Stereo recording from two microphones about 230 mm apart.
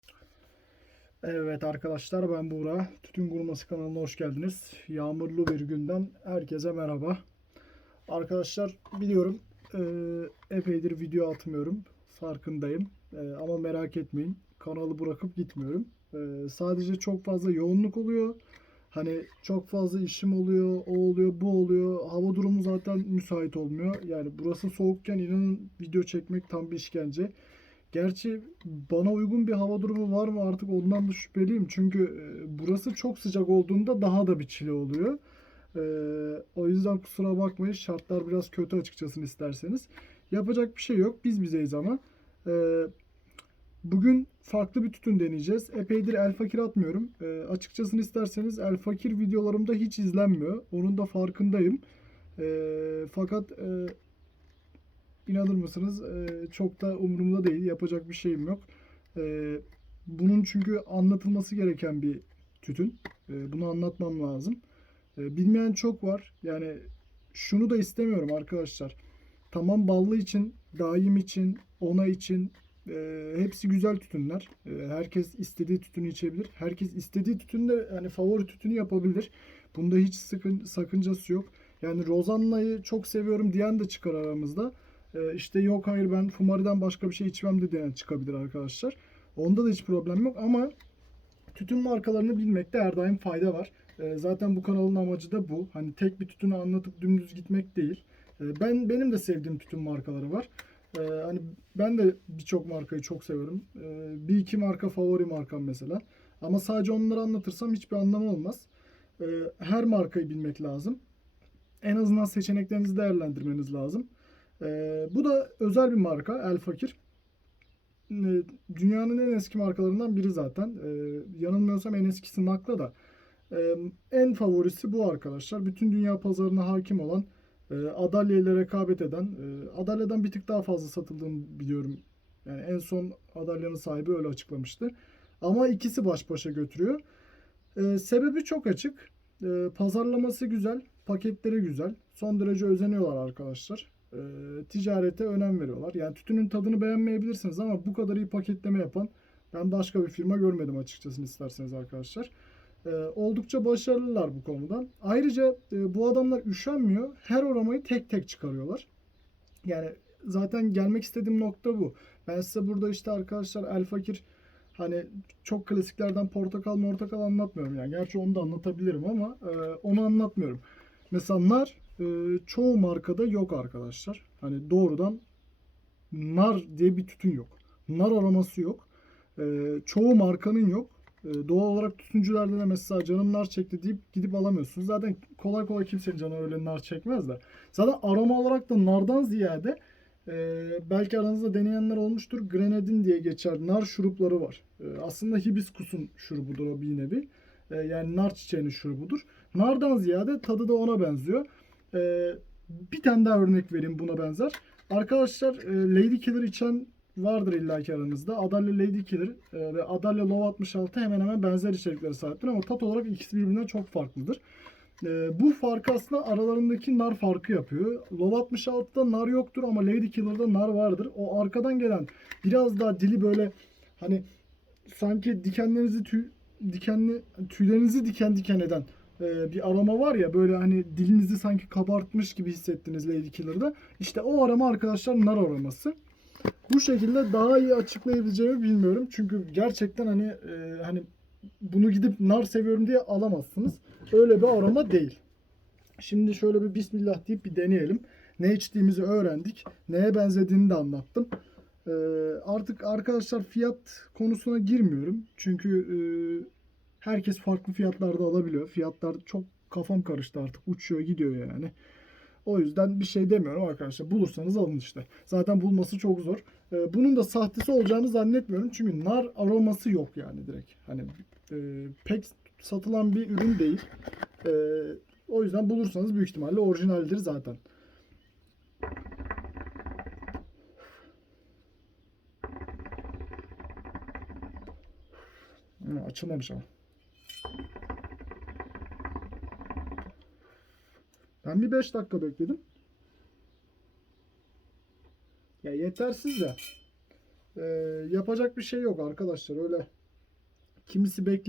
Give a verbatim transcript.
Evet arkadaşlar, ben Buğra. Tütün Gurması kanalına hoş geldiniz. Yağmurlu bir günden herkese merhaba. Arkadaşlar biliyorum e, epeydir video atmıyorum. Farkındayım. E, ama merak etmeyin. Kanalı bırakıp gitmiyorum. E, sadece çok fazla yoğunluk oluyor. Hani çok fazla işim oluyor. O oluyor, bu oluyor. Hava durumu zaten müsait olmuyor. Yani burası soğukken inanın video çekmek tam bir işkence. Gerçi bana uygun bir hava durumu var mı artık ondan da şüpheliyim. Çünkü burası çok sıcak olduğunda daha da bir çile oluyor. Ee, o yüzden kusura bakmayın, şartlar biraz kötü açıkçası isterseniz. Yapacak bir şey yok. Biz bizeyiz ama. Ee, bugün farklı bir tütün deneyeceğiz. Epeydir El Fakir atmıyorum. Ee, açıkçası isterseniz El Fakir videolarımda hiç izlenmiyor. Onun da farkındayım. Ee, fakat... E, İnanır mısınız? Ee, çok da umurumda değil. Yapacak bir şeyim yok. Ee, bunun çünkü anlatılması gereken bir tütün. Ee, bunu anlatmam lazım. Ee, bilmeyen çok var. Yani şunu da istemiyorum arkadaşlar. Tamam, ballı için, daim için, ona için e, hepsi güzel tütünler. E, herkes istediği tütünü içebilir. Herkes istediği tütünde yani favori tütünü yapabilir. Bunda hiç sıkın, sakıncası yok. Yani Rozanna'yı çok seviyorum diyen de çıkar aramızda. İşte yok hayır ben Fumari'den başka bir şey içmem de diyen çıkabilir arkadaşlar. Onda da hiç problem yok ama tütün markalarını bilmekte her daim fayda var. Zaten bu kanalın amacı da bu. Hani tek bir tütünü anlatıp dümdüz gitmek değil. Ben benim de sevdiğim tütün markaları var. Hani ben de birçok markayı çok seviyorum. Bir iki marka favori markam mesela. Ama sadece onları anlatırsam hiçbir anlamı olmaz. Her markayı bilmek lazım. En azından seçeneklerinizi değerlendirmeniz lazım. Ee, bu da özel bir marka, El Fakir. Ee, dünyanın en eski markalarından biri zaten. Ee, yanılmıyorsam en eskisi Nakla da. Ee, en favorisi bu arkadaşlar. Bütün dünya pazarına hakim olan, e, Adalya ile rekabet eden, e, Adalya'dan bir tık daha fazla satıldığını biliyorum. Yani en son Adalya'nın sahibi öyle açıklamıştı. Ama ikisi baş başa götürüyor. Ee, sebebi çok açık. Ee, pazarlaması güzel, paketleri güzel. Son derece özeniyorlar arkadaşlar. E, ticarete önem veriyorlar. Yani tütünün tadını beğenmeyebilirsiniz ama bu kadar iyi paketleme yapan ben başka bir firma görmedim açıkçası isterseniz arkadaşlar. E, oldukça başarılılar bu konuda. Ayrıca e, bu adamlar üşenmiyor. Her aromayı tek tek çıkarıyorlar. Yani zaten gelmek istediğim nokta bu. Ben size burada işte arkadaşlar El Fakir Hani çok klasiklerden portakal portakal anlatmıyorum yani. Gerçi onu da anlatabilirim ama e, onu anlatmıyorum. Mesela nar e, çoğu markada yok arkadaşlar. Hani doğrudan nar diye bir tütün yok. Nar aroması yok. E, çoğu markanın yok. E, doğal olarak tütüncülerde de mesela canım nar çekti deyip gidip alamıyorsunuz. Zaten kolay kolay kimsenin canı öyle nar çekmez de. Zaten aroma olarak da nardan ziyade e, belki aranızda deneyenler olmuştur. Grenadin diye geçer. Nar şurupları var. E, aslında hibiskusun şurubudur o bir nevi. E, yani nar çiçeğinin şurubudur. Nardan ziyade tadı da ona benziyor. E, bir tane daha örnek vereyim buna benzer. Arkadaşlar e, Lady Killer içen vardır illaki aranızda. Adalya Lady Killer e, ve Adalya Love altmış altı hemen hemen benzer içeriklere sahiptir ama tat olarak ikisi birbirinden çok farklıdır. E, bu farkı aslında aralarındaki nar farkı yapıyor. Love altmış altıda nar yoktur ama Lady Killer'da nar vardır. O arkadan gelen biraz daha dili böyle hani sanki dikenlerinizi tüy, dikenli tüylerinizi diken diken eden e, bir aroma var ya, böyle hani dilinizi sanki kabartmış gibi hissettiniz Lady Killer'da. İşte o aroma arkadaşlar nar aroması. Bu şekilde daha iyi açıklayabileceğimi bilmiyorum. Çünkü gerçekten hani e, hani bunu gidip nar seviyorum diye alamazsınız. Öyle bir aroma değil. Şimdi şöyle bir bismillah deyip bir deneyelim. Ne içtiğimizi öğrendik. Neye benzediğini de anlattım. E, artık arkadaşlar fiyat konusuna girmiyorum. Çünkü e, herkes farklı fiyatlarda alabiliyor. Fiyatlar çok kafam karıştı artık. Uçuyor gidiyor yani. O yüzden bir şey demiyorum arkadaşlar. Bulursanız alın işte. Zaten bulması çok zor. Ee, bunun da sahtesi olacağını zannetmiyorum. Çünkü nar aroması yok yani direkt. Hani e, pek satılan bir ürün değil. E, o yüzden bulursanız büyük ihtimalle orijinaldir zaten. Ha, açılmamış ama. Ben bir beş dakika bekledim. Ya yetersiz de. Ee, yapacak bir şey yok arkadaşlar. Öyle kimisi bekliyor.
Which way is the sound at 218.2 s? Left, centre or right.
Centre.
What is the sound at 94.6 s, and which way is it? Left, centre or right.
Speech, centre.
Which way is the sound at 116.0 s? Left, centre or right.
Centre.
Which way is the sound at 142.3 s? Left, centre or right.
Centre.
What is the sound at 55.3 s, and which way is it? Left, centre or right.
Speech, centre.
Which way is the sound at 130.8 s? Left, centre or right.
Centre.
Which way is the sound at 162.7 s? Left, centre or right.
Centre.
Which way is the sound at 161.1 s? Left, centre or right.
Centre.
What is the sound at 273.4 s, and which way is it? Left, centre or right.
Speech, left.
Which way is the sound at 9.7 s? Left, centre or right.
Centre.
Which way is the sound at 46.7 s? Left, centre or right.
Centre.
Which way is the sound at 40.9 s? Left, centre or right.
Centre.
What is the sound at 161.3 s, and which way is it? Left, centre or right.
Speech, centre.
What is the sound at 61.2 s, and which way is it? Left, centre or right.
Speech, centre.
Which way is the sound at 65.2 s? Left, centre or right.
Centre.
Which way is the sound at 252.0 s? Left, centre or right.
Centre.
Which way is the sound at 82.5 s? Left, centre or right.
Centre.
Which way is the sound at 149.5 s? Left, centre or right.
Centre.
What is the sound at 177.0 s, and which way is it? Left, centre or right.
Speech, centre.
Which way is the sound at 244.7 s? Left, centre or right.
Centre.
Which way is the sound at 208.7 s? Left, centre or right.
Centre.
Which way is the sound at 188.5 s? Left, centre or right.
Centre.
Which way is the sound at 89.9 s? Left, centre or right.
Centre.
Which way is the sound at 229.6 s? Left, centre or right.
Centre.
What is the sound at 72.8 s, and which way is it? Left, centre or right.
Speech, centre.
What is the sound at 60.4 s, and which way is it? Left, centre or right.
Speech, centre.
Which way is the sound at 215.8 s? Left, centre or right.
Centre.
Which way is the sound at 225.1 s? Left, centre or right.
Centre.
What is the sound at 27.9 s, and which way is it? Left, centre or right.
Speech, centre.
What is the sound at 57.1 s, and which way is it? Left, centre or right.
Speech, centre.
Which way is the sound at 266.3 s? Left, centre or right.
Centre.